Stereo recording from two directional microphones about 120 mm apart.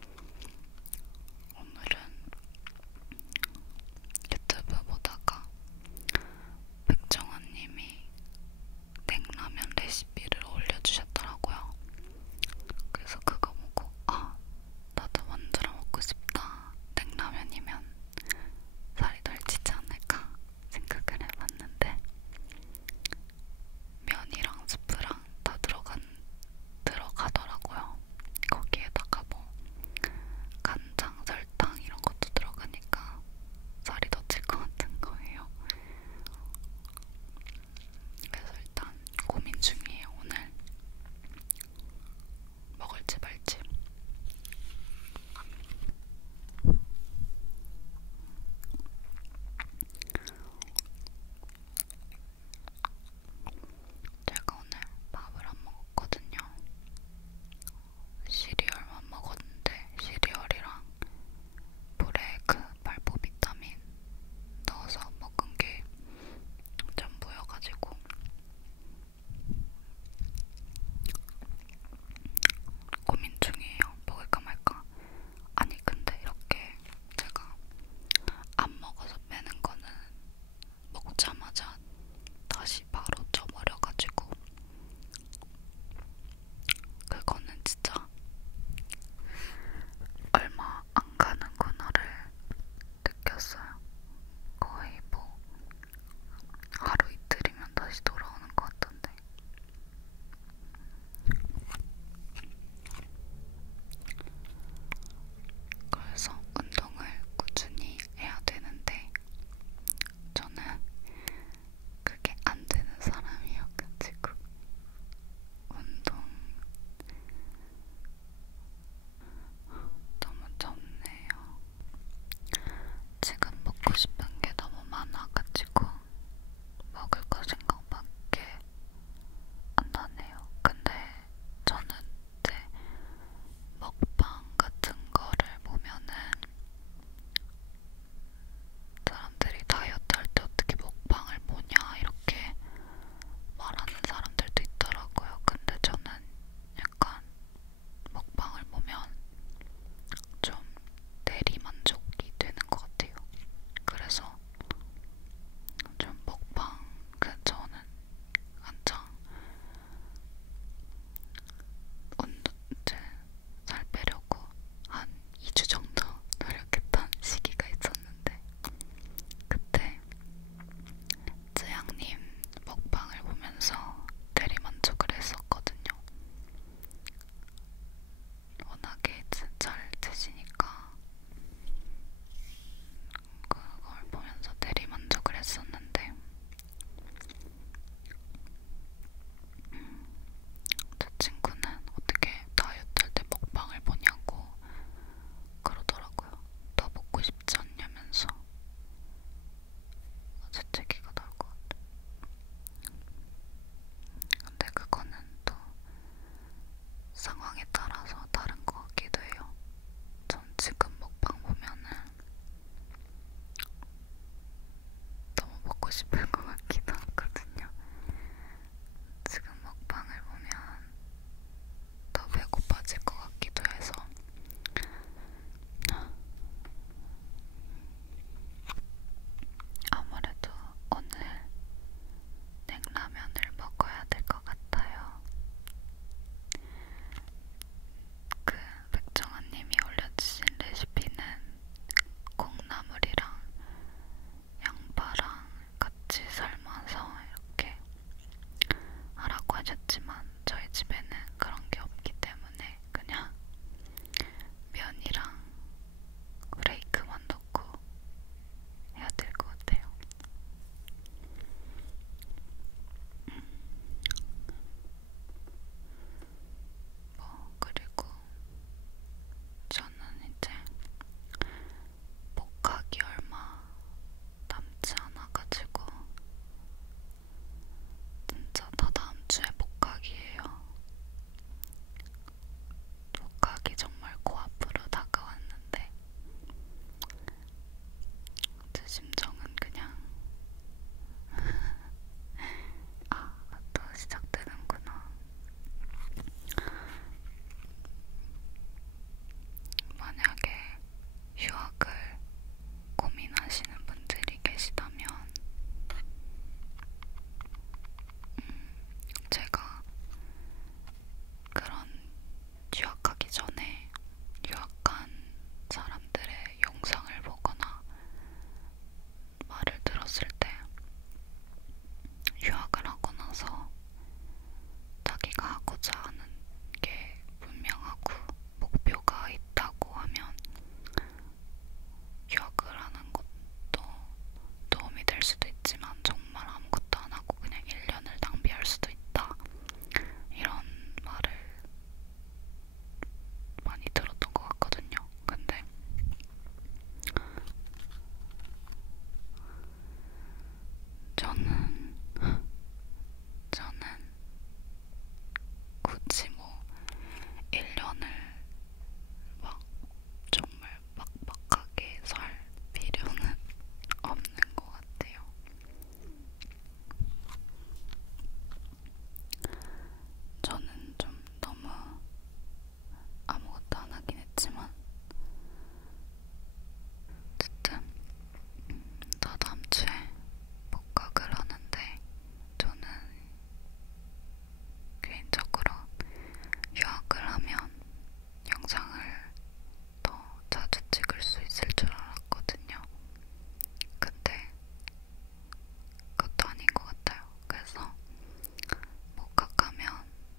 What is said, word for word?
오늘은 유튜브 보다가 백정환님이 냉라면 레시피를 올려주셨더라고요. 그래서 그거 보고 아, 나도 만들어 먹고 싶다. 냉라면이면 살이 덜 찌지 않을까 생각을 해봤는데 면이랑 스프랑 다 들어간, 들어가더라고요. 거기에다가 뭐 간장, 설탕 이런 것도 들어가니까 살이 더 찔 것 같은 거예요. 그래서 일단 고민 중이에요. 오늘 먹을지 말지. 제가 오늘 밥을 안 먹었거든요. 시리얼만 먹었는데 시리얼이랑 물에 그 말보 비타민 넣어서 먹은 게 전부여가지고 고민 중이에요. 먹을까 말까. 아니 근데 이렇게 제가 안 먹어서 빼는 거는 먹자마자 다시 바로 쪄버려가지고 그거는 진짜 얼마 안 가는구나를 느꼈어요. 거의 뭐 하루 이틀이면 다시 돌아오는 것 같던데. 그래서 운동을 꾸준히 해야 되는데 저는 그게 안 되는 사람이어가지고 운동 너무 좁네요. 지금 먹고 싶은 게 너무 많아가지고 먹을 거 생각밖에 안 나네요. 근데 저는 이제 먹방 같은 거를 보면은 사람들이 다이어트 할 때 어떻게 먹방을 보냐 이렇게 말하는 사람들도 있더라고요. 근데 저는 약간 먹방을 보면 좀 대리만족이 되는 것 같아요. 그래서 좀 먹방, 그 저는 한창 운동, 이제 살 빼려고 한 이 주 정도 노력했던 시기가 있었는데 그때 재양님 먹방을 보면서 대리만족을 했었거든요. 워낙에 잘 드시니까 그걸 보면서 대리만족을 했었는데 제 친구는 어떻게 다이어트 할 때 먹방을 보냐고 그러더라고요. 더 먹고 싶지 않냐면서 재채기가 나올 것 같아. 근데 그거는 또 상황에 따라서 다른 것 같기도 해요. 전 지금 먹방 보면은 너무 먹고 싶을 것 같기도 하거든요. 지금 먹방을 보면 더 배고파질 것 같기도 해서 아무래도 오늘 냉라면을 먹어야 될 것 같아요. 그 백정아님이 올려주신 레시피는 콩나물이랑 양파랑 같이 삶아서 이렇게 하라고 하셨지만 저희 집에는 그런 게 없기 때문에 그냥 면이랑 프레이크만 넣고 해야 될 것 같아요. 뭐 그리고 저는 이제 복학이 얼마 남지 않아가지고 진짜 다 다음 주에 복학이에요. 복학이 정말 코앞으로 다가왔는데 제 심정은 그냥 아, 또 시작되는구나. 만약에 휴학을 고민하시는 분들이 계시다면 음, 제가 그런 휴학하기 전에 휴학한 사람들의 영상을 보거나 말을 들었을 때 휴학을 하고 나서 자기가 하고자 하는 게 분명하고 목표가 있다고 하면 휴학을 하는 것도 도움이 될 수도 있지만 정말 아무것도 안 하고 그냥 일 년을 낭비할 수도 있다. 이런 말을 많이 들었던 것 같거든요. 근데 저는 저는 굳이 뭐 일 년을 막 정말 빡빡하게 살 필요는 없는 것 같아요. 저는 좀 너무 아무것도 안 하긴 했지만 어쨌든 다 다음 주에 복학을 하는데 저는 개인적으로 휴학을 하면 영상을 더 자주 찍을 수 있을 줄 알았거든요. 근데 그것도 아닌 것 같아요. 그래서 복학하면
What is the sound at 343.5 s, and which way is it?
Whispering, 20° right (ahead or behind).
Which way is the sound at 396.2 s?
35° left (ahead or behind).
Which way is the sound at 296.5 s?
30° right (ahead or behind).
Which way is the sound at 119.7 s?
25° left (ahead or behind).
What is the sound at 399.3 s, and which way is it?
Whispering, 30° left (ahead or behind).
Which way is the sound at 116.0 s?
30° right (ahead or behind).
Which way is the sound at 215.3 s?
50° left (ahead or behind).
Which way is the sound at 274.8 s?
20° right (ahead or behind).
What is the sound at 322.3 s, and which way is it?
Whispering, 25° right (ahead or behind).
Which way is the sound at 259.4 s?
20° right (ahead or behind).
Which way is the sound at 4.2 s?
30° left (ahead or behind).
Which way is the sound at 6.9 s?
35° left (ahead or behind).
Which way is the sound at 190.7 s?
25° left (ahead or behind).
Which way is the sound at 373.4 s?
20° left (ahead or behind).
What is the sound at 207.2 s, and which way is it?
Whispering, 45° left (ahead or behind).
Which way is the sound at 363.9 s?
25° left (ahead or behind).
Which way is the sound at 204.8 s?
30° left (ahead or behind).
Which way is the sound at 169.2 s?
30° left (ahead or behind).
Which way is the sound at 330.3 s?
60° right (ahead or behind).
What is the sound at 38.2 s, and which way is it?
Whispering, 30° right (ahead or behind).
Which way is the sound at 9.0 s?
35° left (ahead or behind).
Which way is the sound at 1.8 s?
30° left (ahead or behind).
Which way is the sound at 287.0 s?
25° right (ahead or behind).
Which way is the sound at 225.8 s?
30° left (ahead or behind).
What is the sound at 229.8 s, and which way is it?
Whispering, 30° right (ahead or behind).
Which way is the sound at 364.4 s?
25° left (ahead or behind).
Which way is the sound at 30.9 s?
25° right (ahead or behind).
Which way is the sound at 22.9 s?
25° right (ahead or behind).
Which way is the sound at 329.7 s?
25° right (ahead or behind).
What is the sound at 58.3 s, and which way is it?
Whispering, 25° left (ahead or behind).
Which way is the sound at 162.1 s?
25° left (ahead or behind).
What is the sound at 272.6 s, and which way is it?
Whispering, 25° right (ahead or behind).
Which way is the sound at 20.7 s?
30° right (ahead or behind).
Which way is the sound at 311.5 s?
25° right (ahead or behind).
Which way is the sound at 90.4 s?
30° left (ahead or behind).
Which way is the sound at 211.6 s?
40° left (ahead or behind).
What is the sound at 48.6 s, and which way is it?
Biting, 25° left (ahead or behind).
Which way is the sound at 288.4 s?
25° right (ahead or behind).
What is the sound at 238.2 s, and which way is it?
Whispering, 25° right (ahead or behind).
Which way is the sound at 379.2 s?
30° left (ahead or behind).